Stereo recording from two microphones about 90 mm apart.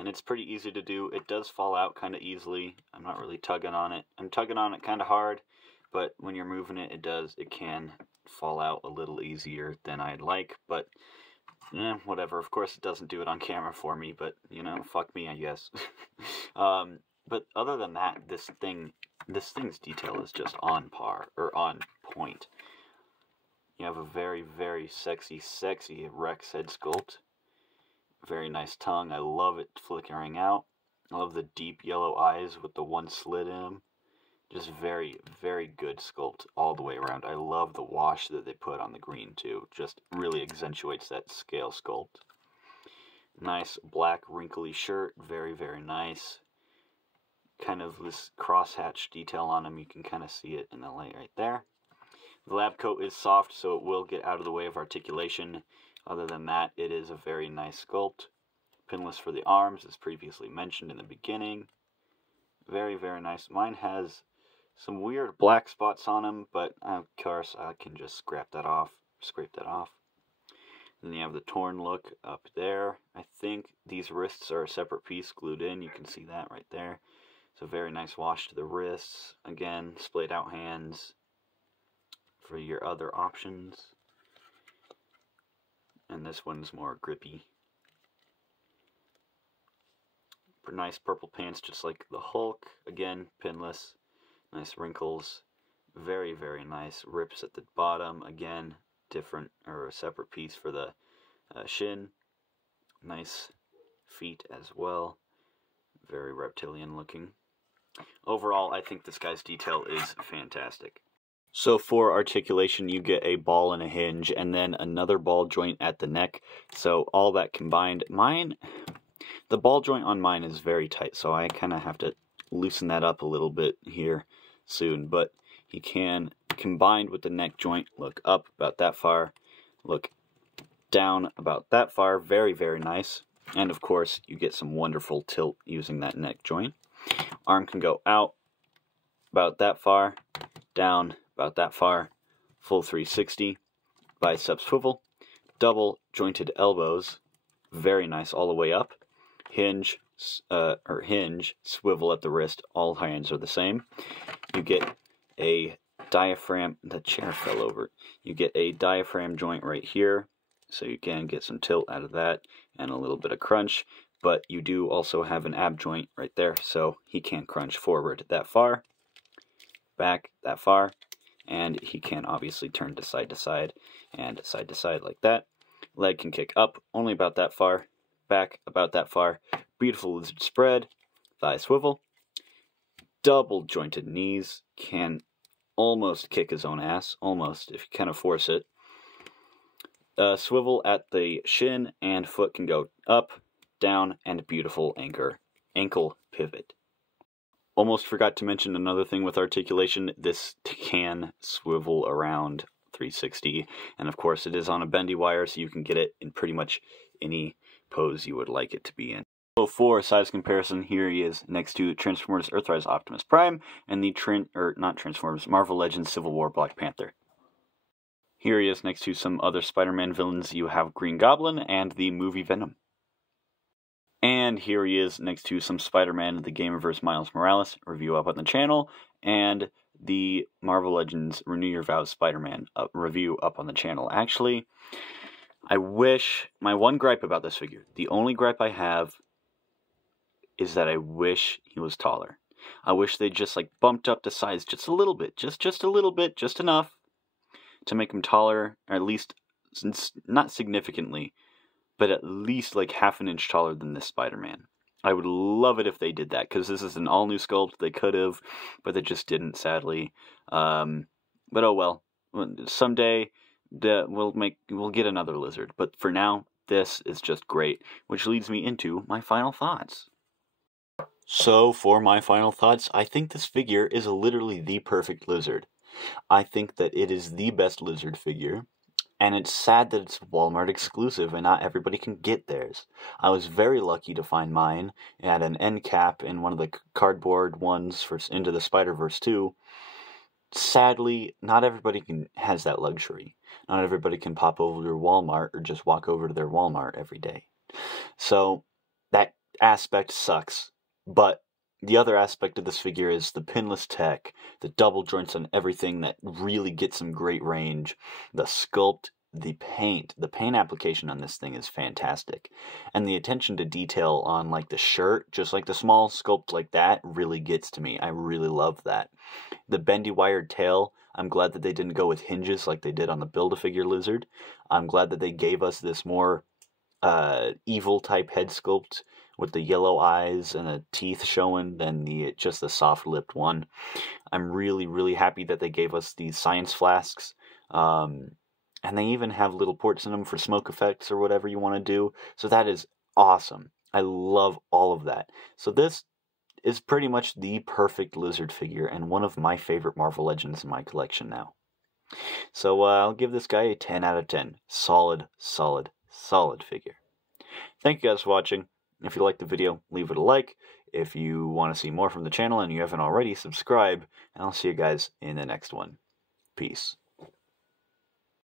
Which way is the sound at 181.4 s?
35° left (ahead or behind).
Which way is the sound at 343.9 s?
45° right (ahead or behind).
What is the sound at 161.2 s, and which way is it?
Speech, 20° left (ahead or behind).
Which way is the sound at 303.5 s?
30° right (ahead or behind).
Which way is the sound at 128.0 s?
40° left (ahead or behind).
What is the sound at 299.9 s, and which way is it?
Speech, 45° right (ahead or behind).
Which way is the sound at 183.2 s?
40° left (ahead or behind).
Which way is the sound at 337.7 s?
30° right (ahead or behind).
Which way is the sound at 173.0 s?
25° left (ahead or behind).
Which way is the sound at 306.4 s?
45° right (ahead or behind).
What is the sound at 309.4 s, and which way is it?
Speech, 50° right (ahead or behind).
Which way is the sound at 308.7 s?
20° right (ahead or behind).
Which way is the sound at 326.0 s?
35° right (ahead or behind).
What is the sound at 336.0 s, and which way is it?
Speech, 45° right (ahead or behind).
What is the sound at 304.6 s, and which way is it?
Speech, 55° right (ahead or behind).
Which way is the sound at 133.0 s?
25° left (ahead or behind).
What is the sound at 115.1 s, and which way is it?
Speech, 35° left (ahead or behind).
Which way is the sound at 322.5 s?
45° right (ahead or behind).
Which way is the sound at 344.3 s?
30° right (ahead or behind).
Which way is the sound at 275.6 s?
50° right (ahead or behind).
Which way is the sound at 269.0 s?
35° left (ahead or behind).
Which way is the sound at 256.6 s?
5° left (ahead or behind).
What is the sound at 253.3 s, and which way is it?
Speech, 5° left (ahead or behind).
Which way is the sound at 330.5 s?
65° right (ahead or behind).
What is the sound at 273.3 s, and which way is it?
Speech, 90° right.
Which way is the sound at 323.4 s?
20° right (ahead or behind).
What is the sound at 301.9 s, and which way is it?
Speech, 40° right (ahead or behind).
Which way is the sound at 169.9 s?
25° left (ahead or behind).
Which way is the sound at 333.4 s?
30° right (ahead or behind).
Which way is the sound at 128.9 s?
55° left (ahead or behind).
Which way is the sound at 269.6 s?
25° left (ahead or behind).